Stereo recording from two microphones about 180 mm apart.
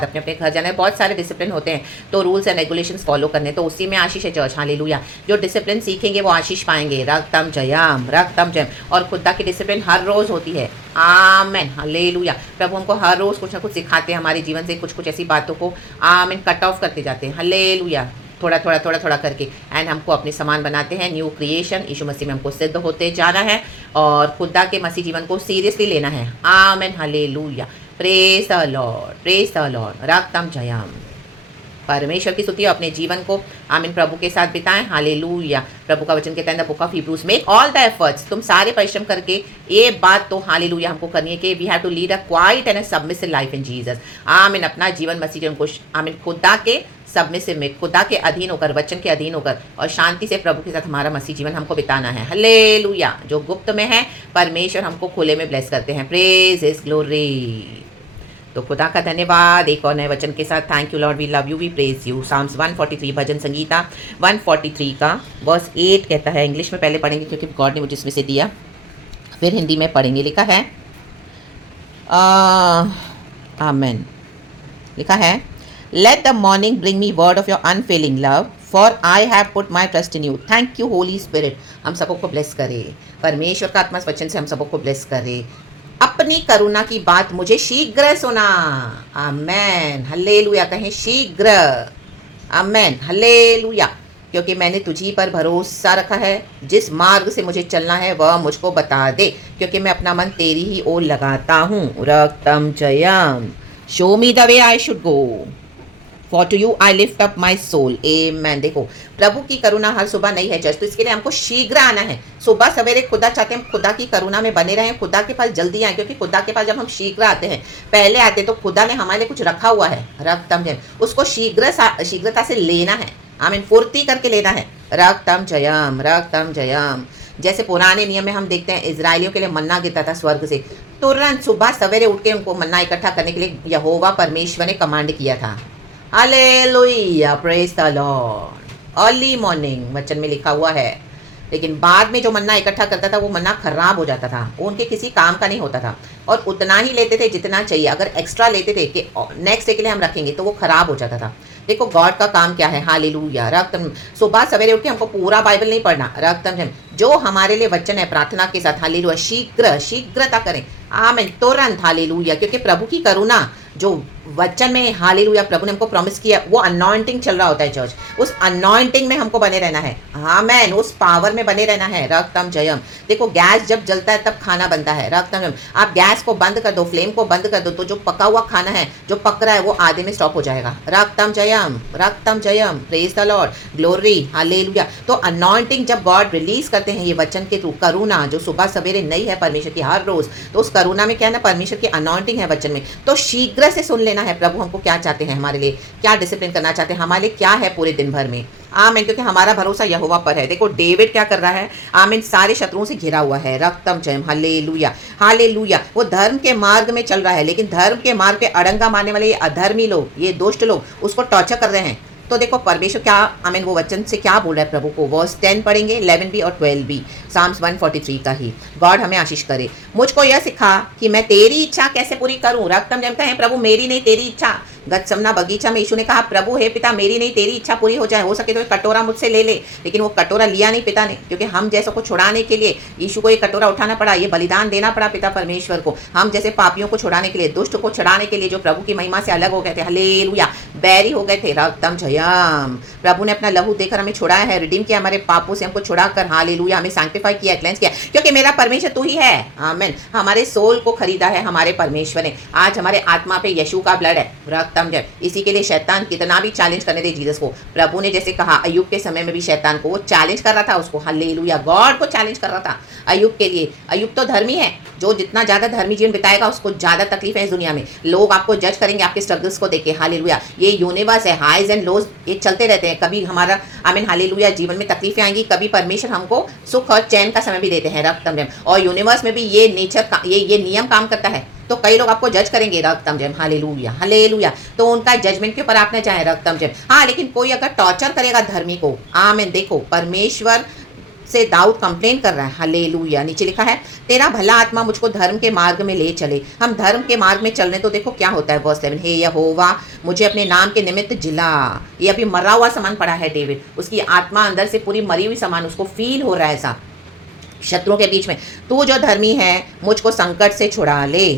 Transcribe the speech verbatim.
अपने अपने घर जाना है। बहुत सारे डिसिप्लिन होते हैं तो रूल्स एंड रेगुलेशंस फॉलो करने, तो उसी में आशीष है चर्च। हालेलुया। जो डिसिप्लिन सीखेंगे वो आशीष पाएंगे। रक्तम जयम, रक्तम जयम। और खुदा की डिसिप्लिन हर रोज़ होती है। आमेन, हालेलुया। प्रभु हमको हर रोज़ कुछ ना कुछ सिखाते हैं, हमारे जीवन से कुछ कुछ ऐसी बातों को आमेन कट ऑफ करते जाते हैं। हालेलुया। थोड़ा थोड़ा थोड़ा थोड़ा करके एंड हमको अपने समान बनाते हैं। न्यू क्रिएशन यीशु मसीह में हमको सिद्ध होते जाना है और खुदा के मसीह जीवन को सीरियसली लेना है। आमेन, hallelujah. Praise the Lord, praise the Lord. रक्तम Jayam. परमेश्वर की स्तुति। अपने जीवन को आमीन प्रभु के साथ बिताएं। हालेलुया। प्रभु का वचन कहता है the book of Hebrews, make all the efforts. तुम सारे परिश्रम करके ये बात तो हालेलुया हमको करनी है कि we have to lead a quiet and a submissive life in Jesus. आमीन। अपना जीवन मसीह जीवन को आमीन खुदा के सबमिसिव में, खुदा के अधीन होकर, वचन के अधीन होकर और शांति से प्रभु के साथ हमारा मसीह जीवन हमको बिताना है। हालेलुया। जो गुप्त में है परमेश्वर हमको खुले में ब्लेस करते हैं। Praise is glory. तो खुदा का धन्यवाद। एक और नए वचन के साथ thank you Lord, we love you, we praise you. Sam's one forty three, bhajan Sangeeta one forty three का वर्स एट कहता है। इंग्लिश में पहले पढ़ेंगे क्योंकि गॉड ने मुझे इसमें से दिया, फिर हिंदी में पढ़ेंगे। लिखा है आमेन। लिखा है let the morning bring me word of your unfailing love, for I have put my trust in you. Thank you Holi spirit. हम सबको को ब्लेस करे, परमेश्वर का आत्मा वचन से हम सबको को ब्लेस करे। अपनी करुणा की बात मुझे शीघ्र सुना। आमेन, हल्लेलुया। कहें शीघ्र। आमेन, हल्लेलुया। क्योंकि मैंने तुझी पर भरोसा रखा है, जिस मार्ग से मुझे चलना है वह मुझको बता दे, क्योंकि मैं अपना मन तेरी ही ओर लगाता हूँ। रक्तम Jayam. Show me the way I should go, for to you I lift up my soul. आमेन। देखो प्रभु की करुणा हर सुबह नहीं है जस्ट, तो इसके लिए हमको शीघ्र आना है। सुबह सवेरे खुदा चाहते हैं खुदा की करुणा में बने रहें, खुदा के पास जल्दी आए, क्योंकि खुदा के पास जब हम शीघ्र आते हैं, पहले आते तो खुदा ने हमारे लिए कुछ रखा हुआ है। रक्तम जयम। उसको शीघ्र शीघ्रता से लेना है। आमीन। फुर्ती करके लेना है। रक्तम जयम, रक्तम जयम। जैसे पुराने नियम में हम देखते हैं इजराइलियों के लिए मन्ना गिरता था स्वर्ग से, तुरंत सुबह सवेरे उठ के उनको मन्ना इकट्ठा करने के लिए यहोवा परमेश्वर ने कमांड किया था। Hallelujah, praise the Lord. Early morning वचन में लिखा हुआ है। लेकिन बाद में जो मन्ना इकट्ठा करता था वो मन्ना खराब हो जाता था, वो उनके किसी काम का नहीं होता था, और उतना ही लेते थे जितना चाहिए। अगर एक्स्ट्रा लेते थे कि नेक्स्ट डे के लिए हम रखेंगे तो वो खराब हो जाता था। देखो गॉड का काम क्या है। हालेलुया। रक्तम। सुबह सवेरे उठ के हमको पूरा बाइबल नहीं पढ़ना। रक्तम जो हमारे लिए वचन है प्रार्थना के साथ हालेलुया शीघ्र शीघ्रता करें। आमीन। तुरंत। हालेलुया। क्योंकि प्रभु की करुणा जो वचन में हालेलुया प्रभु ने हमको प्रॉमिस किया वो अनॉइंटिंग चल रहा होता है चर्च। उस अनॉइंटिंग में हमको बने रहना है। हाँ मैन, उस पावर में बने रहना है। रक्तम जयम। देखो गैस जब जलता है तब खाना बनता है। रक्तम जयम। आप गैस को बंद कर दो, फ्लेम को बंद कर दो, तो जो पका हुआ खाना है, जो पक रहा है, वो आधे में स्टॉप हो जाएगा। रक्तम Jayam, रक्तम Jayam. Praise the Lord, glory, hallelujah. तो अनॉइंटिंग जब गॉड रिलीज करते हैं ये वचन के थ्रू, करुणा जो सुबह सवेरे नई है परमेश्वर की हर रोज, तो उस करुणा में क्या है ना, परमेश्वर की अनॉइंटिंग है वचन में। तो शीघ्र से सुन लेना है प्रभु हमको क्या चाहते हैं, हमारे लिए क्या डिसिप्लिन करना चाहते हैं, हमारे लिए क्या है पूरे दिन भर में। आमीन, क्योंकि हमारा भरोसा यहोवा पर है। देखो डेविड क्या कर रहा है, आमीन, सारे शत्रुओं से घिरा हुआ है। रक्तम जयम, हालेलुया, हालेलुया। वो धर्म के मार्ग में चल रहा है, लेकिन धर्म के मार्ग पे अड़ंगा मारने वाले ये अधर्मी लोग, ये दुष्ट लोग उसको टॉर्चर कर रहे हैं। तो देखो परमेश्वर क्या, आमीन, वो वचन से क्या बोल रहा है प्रभु को। वर्स टेन पढ़ेंगे, इलेवन भी और ट्वेल्व भी, साम्स वन फोर्टी थ्री का ही। गॉड हमें आशीष करे। मुझको यह सिखा कि मैं तेरी इच्छा कैसे पूरी करूं। रक्तम जयम कहें, प्रभु मेरी नहीं तेरी इच्छा। गतसमना बगीचा में यीशु ने कहा, प्रभु हे पिता मेरी नहीं तेरी इच्छा पूरी हो जाए, हो सके तो एक कटोरा मुझसे ले ले। लेकिन वो कटोरा लिया नहीं पिता ने, क्योंकि हम जैसों को छुड़ाने के लिए यीशु को ये कटोरा उठाना पड़ा, ये बलिदान देना पड़ा पिता परमेश्वर को, हम जैसे पापियों को छुड़ाने के लिए, दुष्ट को छुड़ाने के लिए, जो प्रभु की महिमा से अलग हो गए थे, हालेलुया, बैरी हो गए थे। रक्तम जयम। प्रभु ने अपना लहू देकर हमें छुड़ाया है, रिडीम किया हमारे पापों से, हमको छुड़ाकर, हालेलुया, हमें सैंक्टिफाई किया, क्लेंस किया, क्योंकि मेरा परमेश्वर तू ही है। आमीन। हमारे सोल को खरीदा है हमारे परमेश्वर ने। आज हमारे आत्मा पे यीशु का ब्लड है। रक्तम जयम। इसी के लिए शैतान कितना भी चैलेंज करने दे जीसस को, प्रभु ने जैसे कहा अय्यूब के समय में भी शैतान को वो चैलेंज कर रहा था उसको, हालेलुया, गॉड को चैलेंज कर रहा था अय्यूब के लिए। अय्यूब तो धर्मी है, जो जितना ज्यादा धर्मी जीवन बिताएगा उसको ज्यादा तकलीफ है इस दुनिया में। लोग आपको जज करेंगे आपके स्ट्रगल्स को देके, हालेलुया। ये यूनिवर्स है, हाइज एंड लोज ये चलते रहते हैं। कभी हमारा आमीन हालेलुया जीवन में तकलीफें आएंगी, कभी परमेश्वर हमको सुख और चैन का समय भी देते हैं। रक्तम जयम। और यूनिवर्स में भी ये नेचर का ये ये नियम काम करता है। तो कई लोग आपको जज करेंगे, रक्तम जयम, हालेलुया, हालेलुया। तो उनका जजमेंट के ऊपर आप न जाए, रक्तम जयम। हाँ, लेकिन कोई अगर टॉर्चर करेगा धर्मी को, आमीन, देखो परमेश्वर से दाऊद कंप्लेन कर रहा है, हालेलुया। नीचे लिखा है, तेरा भला आत्मा मुझको धर्म के मार्ग में ले चले। हम धर्म के मार्ग में चलने, तो देखो क्या होता है वर्स सेवन, हे यहोवा मुझे अपने नाम के निमित्त जिला। ये अभी मरा हुआ सामान पड़ा है डेविड, उसकी आत्मा अंदर से पूरी मरी हुई सामान उसको फील हो रहा है ऐसा शत्रुओं के बीच में। तू जो धर्मी है मुझको संकट से छुड़ा ले।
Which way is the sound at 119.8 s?
20° right (ahead or behind).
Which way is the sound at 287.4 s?
20° right (ahead or behind).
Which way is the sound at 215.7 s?
20° right (ahead or behind).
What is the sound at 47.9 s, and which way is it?
Speech, 10° right (ahead or behind).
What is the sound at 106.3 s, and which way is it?
A woman's voice, 25° right (ahead or behind).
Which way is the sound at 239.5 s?
15° right (ahead or behind).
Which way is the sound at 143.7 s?
15° right (ahead or behind).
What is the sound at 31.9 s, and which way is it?
Speech, 10° right (ahead or behind).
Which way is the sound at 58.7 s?
10° right (ahead or behind).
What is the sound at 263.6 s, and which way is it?
A woman's voice, 20° right (ahead or behind).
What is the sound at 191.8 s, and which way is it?
A woman's voice, 20° right (ahead or behind).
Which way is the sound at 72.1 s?
20° right (ahead or behind).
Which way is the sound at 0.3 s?
10° right (ahead or behind).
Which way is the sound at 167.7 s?
20° right (ahead or behind).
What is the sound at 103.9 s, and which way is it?
A woman's voice, 25° right (ahead or behind).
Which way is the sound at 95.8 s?
20° right (ahead or behind).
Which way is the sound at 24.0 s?
10° right (ahead or behind).